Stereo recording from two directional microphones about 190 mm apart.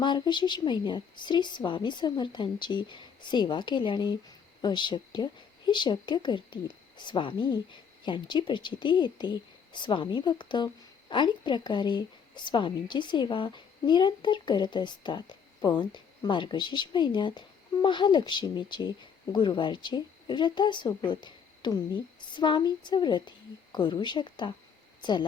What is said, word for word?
मार्गशीर्ष महिन्यात श्री स्वामी समर्थांची सेवा केल्याने अशक्य हे शक्य करतील. स्वामी यांची प्रचिती येते. स्वामी भक्त अनेक प्रकारे स्वामींची सेवा निरंतर करत असतात. पण मार्गशीर्ष महिन्यात महालक्ष्मीचे गुरुवारचे व्रतासोबत तुम्ही स्वामींचं व्रतही करू शकता. चला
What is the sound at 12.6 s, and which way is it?
Speech, 25° left (ahead or behind).